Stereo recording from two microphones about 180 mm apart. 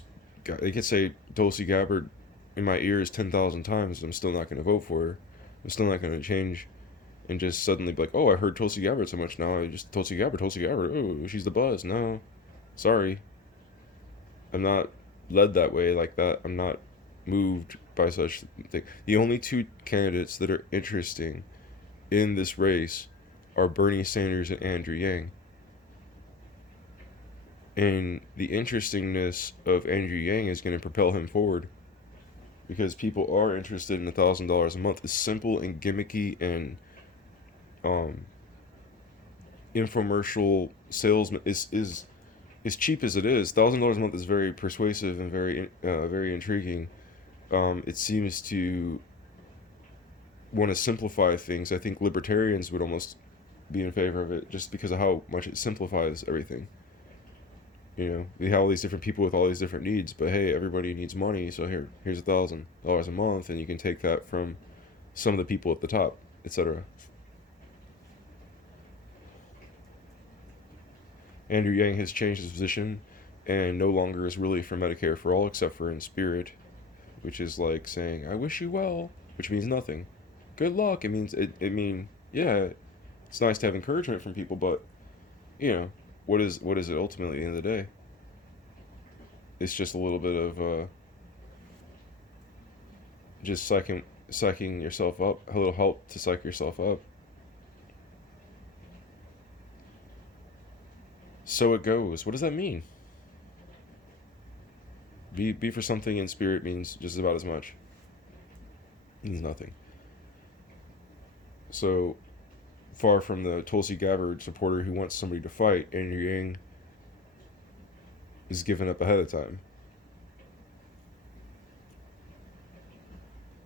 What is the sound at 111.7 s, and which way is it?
Speech, 50° left (ahead or behind).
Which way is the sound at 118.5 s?
50° left (ahead or behind).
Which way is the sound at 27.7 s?
50° left (ahead or behind).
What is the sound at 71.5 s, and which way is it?
Speech, 50° left (ahead or behind).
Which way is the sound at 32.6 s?
45° left (ahead or behind).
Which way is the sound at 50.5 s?
50° left (ahead or behind).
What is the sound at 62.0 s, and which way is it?
Speech, 50° left (ahead or behind).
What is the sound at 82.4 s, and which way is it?
Speech, 50° left (ahead or behind).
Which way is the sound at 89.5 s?
50° left (ahead or behind).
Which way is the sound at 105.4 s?
50° left (ahead or behind).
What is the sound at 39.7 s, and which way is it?
Speech, 50° left (ahead or behind).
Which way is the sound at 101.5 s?
50° left (ahead or behind).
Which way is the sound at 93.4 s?
50° left (ahead or behind).